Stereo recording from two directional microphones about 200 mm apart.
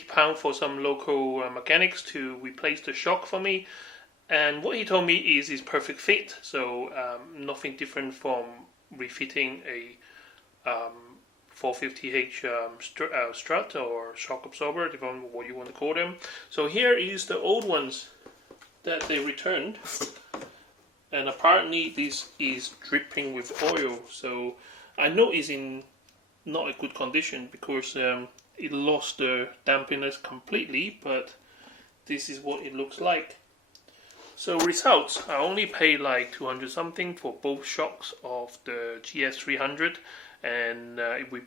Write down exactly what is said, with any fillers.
pounds for some local uh, mechanics to replace the shock for me. And what he told me is it's perfect fit, so um, nothing different from refitting a um, four fifty H um, str uh, strut or shock absorber, depending on what you want to call them. So here is the old ones that they returned, and apparently this is dripping with oil. So I know it's in not a good condition because um, it lost the dampiness completely, but this is what it looks like. So results, I only paid like two hundred something for both shocks of the G S three hundred, and uh, we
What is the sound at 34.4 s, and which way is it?
Speech, 10° right (ahead or behind).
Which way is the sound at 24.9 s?
45° right (ahead or behind).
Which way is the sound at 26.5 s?
40° right (ahead or behind).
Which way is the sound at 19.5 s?
25° right (ahead or behind).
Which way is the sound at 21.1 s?
30° right (ahead or behind).